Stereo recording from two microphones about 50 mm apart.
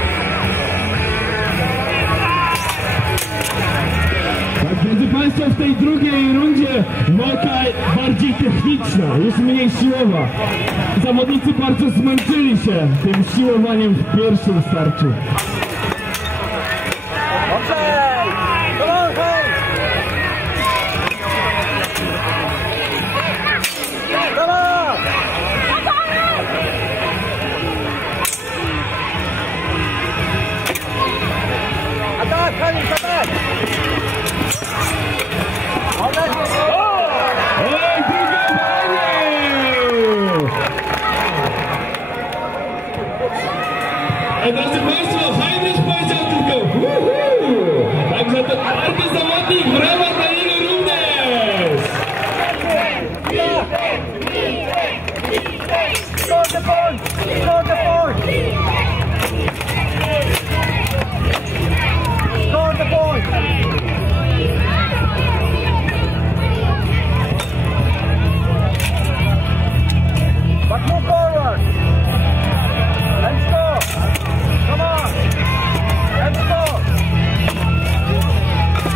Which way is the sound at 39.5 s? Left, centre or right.
Left.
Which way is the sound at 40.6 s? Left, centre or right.
Left.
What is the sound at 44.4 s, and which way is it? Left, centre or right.
Speech, centre.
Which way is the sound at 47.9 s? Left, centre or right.
Right.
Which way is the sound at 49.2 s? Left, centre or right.
Right.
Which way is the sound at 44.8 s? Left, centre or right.
Right.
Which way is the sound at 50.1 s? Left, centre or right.
Right.